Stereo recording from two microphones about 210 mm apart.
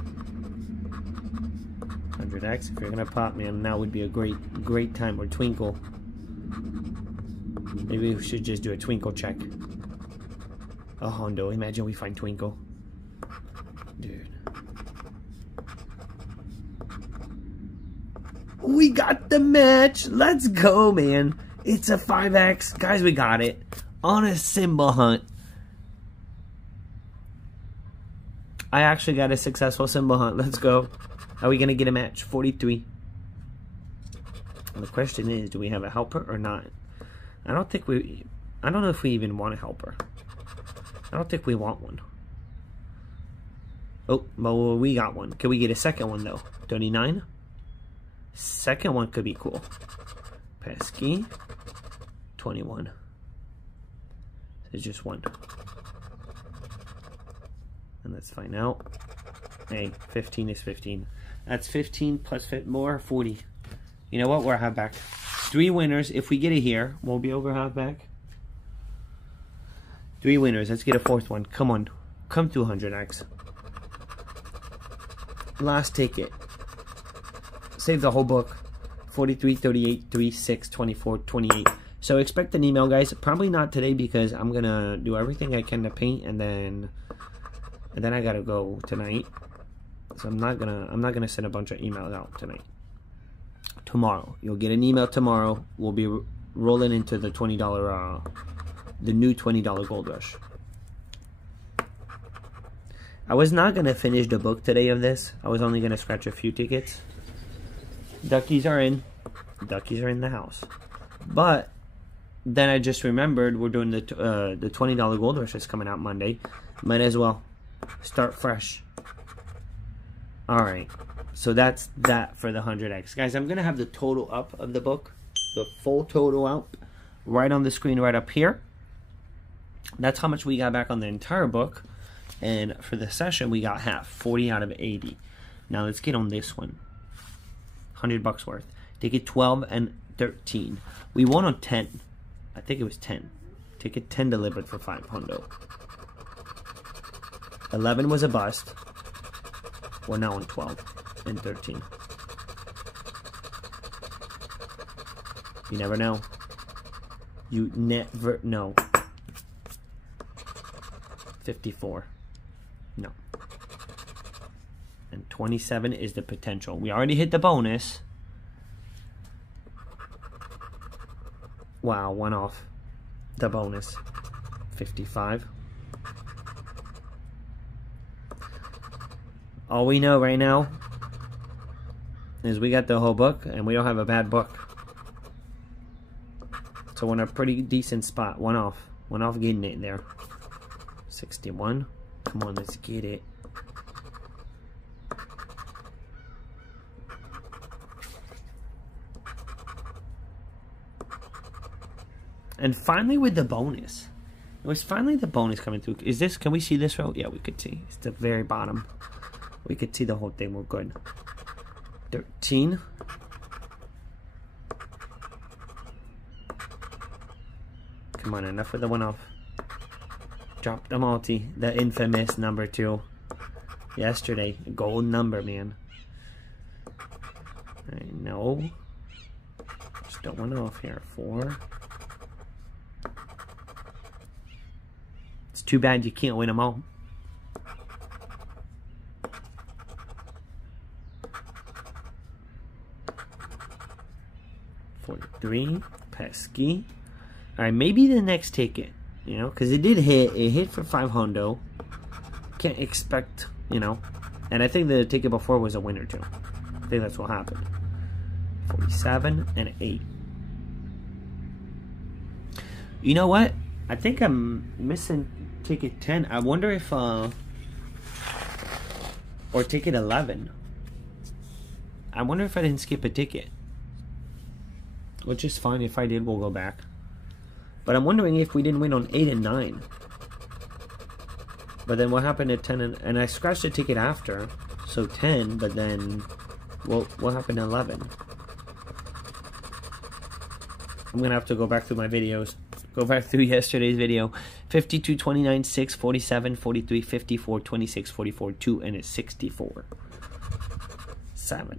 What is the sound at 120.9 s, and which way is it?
Scratch, centre (ahead or behind).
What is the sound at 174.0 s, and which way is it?
Scratch, centre (ahead or behind).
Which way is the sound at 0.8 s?
10° right (ahead or behind).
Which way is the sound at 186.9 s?
15° left (ahead or behind).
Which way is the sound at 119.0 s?
Centre (ahead or behind).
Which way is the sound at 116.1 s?
15° left (ahead or behind).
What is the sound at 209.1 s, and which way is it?
Scratch, 10° left (ahead or behind).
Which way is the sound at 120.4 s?
15° left (ahead or behind).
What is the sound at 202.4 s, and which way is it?
Speech, 15° left (ahead or behind).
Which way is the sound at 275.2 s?
40° right (ahead or behind).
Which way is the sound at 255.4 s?
15° left (ahead or behind).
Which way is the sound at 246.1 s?
15° left (ahead or behind).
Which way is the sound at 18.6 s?
15° left (ahead or behind).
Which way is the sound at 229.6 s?
10° left (ahead or behind).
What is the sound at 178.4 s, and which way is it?
Scratch, 10° left (ahead or behind).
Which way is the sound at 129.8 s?
5° right (ahead or behind).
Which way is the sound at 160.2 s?
10° left (ahead or behind).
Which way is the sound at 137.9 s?
5° left (ahead or behind).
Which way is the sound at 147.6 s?
15° left (ahead or behind).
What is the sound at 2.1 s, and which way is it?
Writing, 15° left (ahead or behind).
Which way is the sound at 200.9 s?
10° left (ahead or behind).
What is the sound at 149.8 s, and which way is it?
Scratch, 10° left (ahead or behind).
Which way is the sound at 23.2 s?
5° left (ahead or behind).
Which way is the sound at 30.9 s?
5° left (ahead or behind).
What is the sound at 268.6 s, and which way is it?
Zipper, 20° right (ahead or behind).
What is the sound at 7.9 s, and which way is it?
Speech, 20° left (ahead or behind).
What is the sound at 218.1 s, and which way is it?
Speech, 10° left (ahead or behind).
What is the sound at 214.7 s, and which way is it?
Scratch, 5° left (ahead or behind).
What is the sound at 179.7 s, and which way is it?
Speech, 15° left (ahead or behind).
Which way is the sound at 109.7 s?
10° left (ahead or behind).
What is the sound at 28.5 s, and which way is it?
Speech, 5° left (ahead or behind).